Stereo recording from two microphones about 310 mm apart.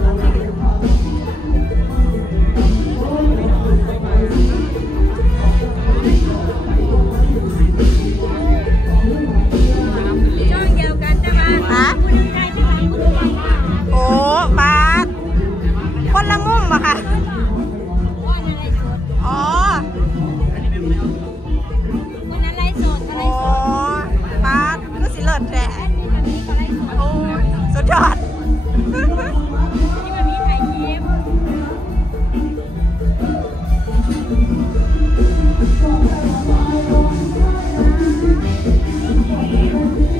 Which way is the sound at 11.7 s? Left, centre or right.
Centre.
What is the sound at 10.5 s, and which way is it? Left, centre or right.
Music, left.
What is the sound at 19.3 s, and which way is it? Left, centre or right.
Music, centre.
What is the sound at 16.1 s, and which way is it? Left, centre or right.
Music, centre.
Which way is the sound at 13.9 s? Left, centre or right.
Centre.